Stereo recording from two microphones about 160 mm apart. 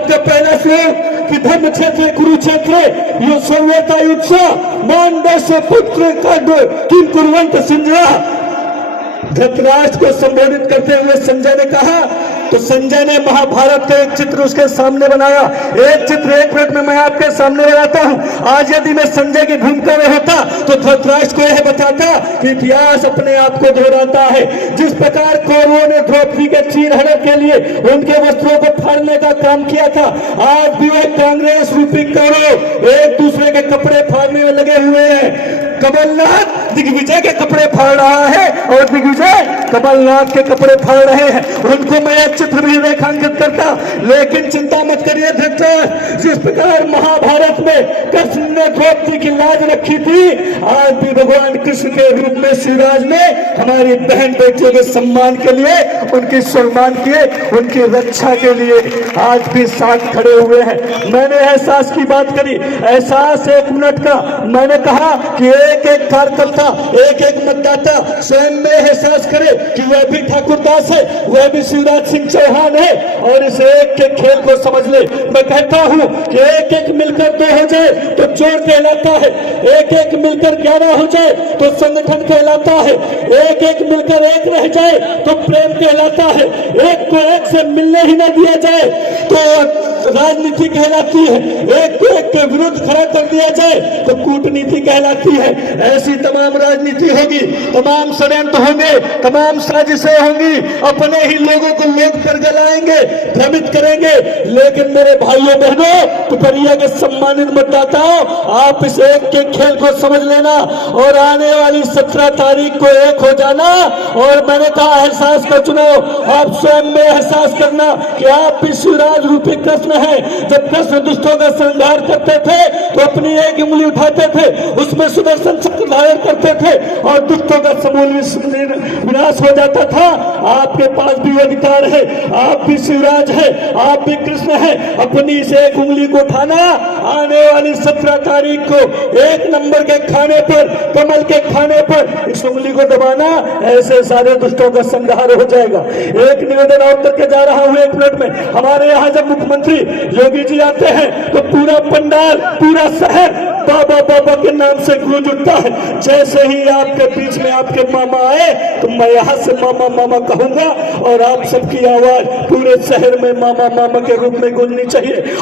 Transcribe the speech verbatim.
पहिला श्लोक की धर्म क्षेत्र कुरुक्षेत्र यो संवेता युद्ध मानदेश पुत्र कद किम कुर्वंत संजय। धृतराष्ट्र को संबोधित करते हुए संजय ने कहा, तो संजय ने महाभारत का एक चित्र उसके सामने बनाया। एक चित्र एक मिनट में मैं आपके सामने बनाता हूं। आज यदि मैं संजय की भूमिका में होता तो धृतराष्ट्र को यह बताता कि इतिहास अपने आप को दोहराता है। जिस प्रकार कौरवों ने द्रौपदी के चीर हरण के लिए उनके वस्त्रों को फाड़ने का काम किया था, आज भी वह कांग्रेस रूपी कौरव एक दूसरे के कपड़े फाड़ने में लगे हुए हैं। कमलनाथ दिग्विजय के कपड़े फाड़ रहा है और दिग्विजय कमलनाथ के कपड़े फाड़ रहे हैं। उनको मैं एक चित्र भी रेखांकित करता, लेकिन चिंता मत करिए धृतराष्ट्र, जिस प्रकार महाभारत में कृष्ण ने द्रौपदी की लाज रखी थी, आज भी भगवान कृष्ण के रूप में श्रीराज ने हमारी बहन बेटियों के सम्मान के लिए, उनके सम्मान के, उनकी रक्षा के लिए आज भी साथ खड़े हुए हैं। मैंने एहसास की बात करी, एहसास एक मिनट का। मैंने कहा कि एक एक कार्यकर्ता, एक एक मतदाता स्वयं में एहसास करे कि वह भी ठाकुरदास है, वह भी शिवराज सिंह चौहान है और इस एक के खेल को समझ ले। मैं कहता हूं कि एक एक मिलकर दो हो जाए तो चोर कहलाता है, एक एक मिलकर ग्यारह हो जाए तो संगठन कहलाता है, एक एक मिलकर एक रह जाए तो प्रेम कहलाता है, एक को एक से मिलने ही न दिया जाए तो राजनीति कहलाती है, एक को एक के विरुद्ध खड़ा कर दिया जाए तो कूटनीति कहलाती है। ऐसी तमाम राजनीति होगी, तमाम षड्यंत्र होंगे, तमाम साजिशें होंगी, अपने ही लोगों को लोग कर गलाएंगे, भ्रमित करेंगे। लेकिन मेरे भाइयों बहनों, पिपरिया के सम्मानित मतदाताओं, आप इस एक के खेल को समझ लेना और आने वाली सत्रह तारीख को एक हो जाना। और मैंने कहा एहसास का चुनाव, आप स्वयं में एहसास करना कि आप भी शिवराज रूपी कृष्ण है। जब कृष्ण दुष्टों का संहार करते थे तो अपनी एक उंगली उठाते थे, उसमें सुदर्शन चक्र धारण करते थे और दुष्टों का समूल विनाश हो जाता था। आपके पास भी अधिकार है, आप भी शिवराज है, आप भी कृष्ण है। अपनी से एक उंगली को उठाना, आने वाली सत्रह तारीख को एक नंबर के खाने पर, कमल के खाने पर इस उंगली को दबाना, ऐसे सारे दुष्टों का संहार हो जाएगा। एक निवेदन और करके जा रहा हूं एक मिनट में। हमारे यहाँ जब मुख्यमंत्री योगी जी आते हैं तो पूरा पंडाल, पूरा शहर बाबा बाबा के नाम से गूंज उठता है। जैसे ही आपके बीच में आपके मामा आए तो मैं यहाँ से मामा मामा कहूंगा और आप सबकी आवाज पूरे शहर में मामा मामा के रूप में गूंजनी चाहिए।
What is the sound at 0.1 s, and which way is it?
Speech, 90° right.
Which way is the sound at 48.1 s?
50° right (ahead or behind).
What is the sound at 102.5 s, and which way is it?
A man's voice, 90° right.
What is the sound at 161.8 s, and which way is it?
A man's voice, 50° right (ahead or behind).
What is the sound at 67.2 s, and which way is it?
A man's voice, 65° right (ahead or behind).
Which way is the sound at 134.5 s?
45° right (ahead or behind).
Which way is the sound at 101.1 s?
50° right (ahead or behind).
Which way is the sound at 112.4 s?
35° right (ahead or behind).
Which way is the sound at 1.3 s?
65° right (ahead or behind).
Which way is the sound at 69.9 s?
60° right (ahead or behind).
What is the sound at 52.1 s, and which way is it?
A man's voice, 80° right.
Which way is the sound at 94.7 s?
50° right (ahead or behind).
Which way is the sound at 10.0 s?
65° right (ahead or behind).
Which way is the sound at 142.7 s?
40° right (ahead or behind).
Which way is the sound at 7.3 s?
50° right (ahead or behind).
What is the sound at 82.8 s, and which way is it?
A man's voice, 35° right (ahead or behind).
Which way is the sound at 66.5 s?
30° right (ahead or behind).